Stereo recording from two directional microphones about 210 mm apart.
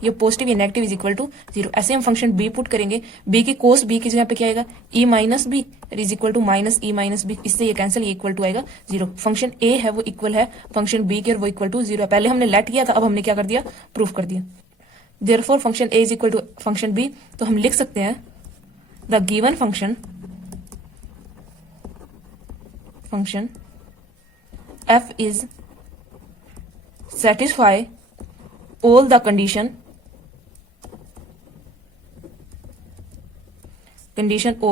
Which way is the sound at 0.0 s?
25° right (ahead or behind).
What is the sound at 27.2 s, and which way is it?
A woman's voice, 25° right (ahead or behind).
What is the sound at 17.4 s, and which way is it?
A woman's voice, 25° right (ahead or behind).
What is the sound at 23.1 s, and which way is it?
A woman's voice, 25° right (ahead or behind).